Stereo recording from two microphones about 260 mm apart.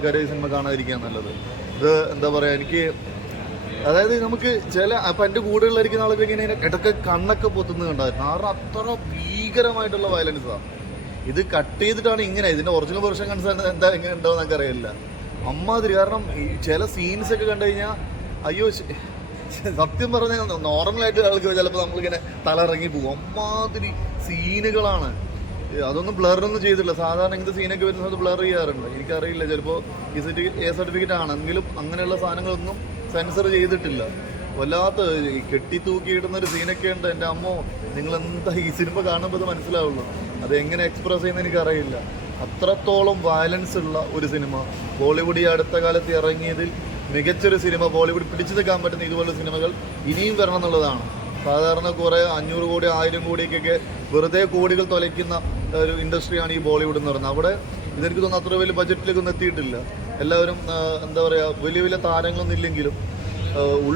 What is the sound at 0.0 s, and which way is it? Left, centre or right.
A man's voice, centre.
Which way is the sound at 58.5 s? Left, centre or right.
Centre.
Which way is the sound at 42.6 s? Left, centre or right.
Centre.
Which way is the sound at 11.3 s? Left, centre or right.
Centre.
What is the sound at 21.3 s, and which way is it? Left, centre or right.
A man's voice, centre.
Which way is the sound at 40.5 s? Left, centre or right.
Centre.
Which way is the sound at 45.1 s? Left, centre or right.
Centre.